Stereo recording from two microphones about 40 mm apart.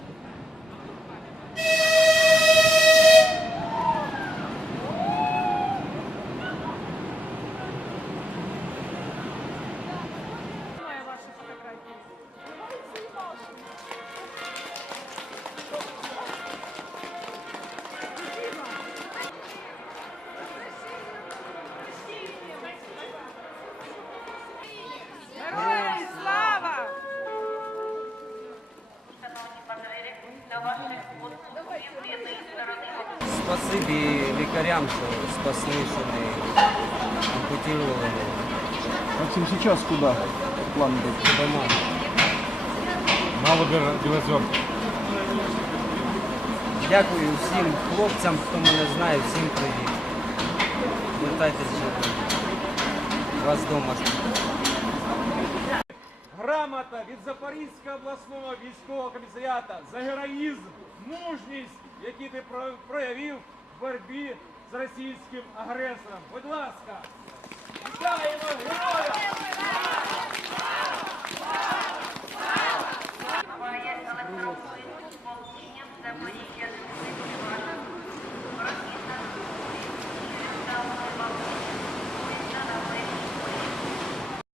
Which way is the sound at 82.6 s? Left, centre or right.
Left.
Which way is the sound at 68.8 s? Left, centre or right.
Centre.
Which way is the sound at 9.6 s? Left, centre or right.
Right.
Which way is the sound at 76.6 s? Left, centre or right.
Left.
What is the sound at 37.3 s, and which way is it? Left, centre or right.
Speech, centre.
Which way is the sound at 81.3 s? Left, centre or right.
Centre.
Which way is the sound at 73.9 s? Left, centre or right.
Centre.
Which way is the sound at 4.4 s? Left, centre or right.
Centre.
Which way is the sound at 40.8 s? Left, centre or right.
Centre.